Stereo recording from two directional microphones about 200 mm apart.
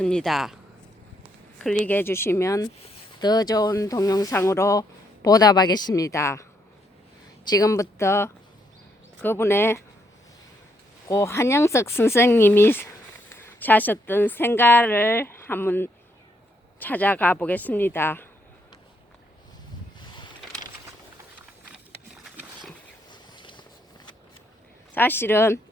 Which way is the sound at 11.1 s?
15° left (ahead or behind).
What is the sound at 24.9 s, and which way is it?
Speech, 10° left (ahead or behind).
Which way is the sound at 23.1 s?
20° left (ahead or behind).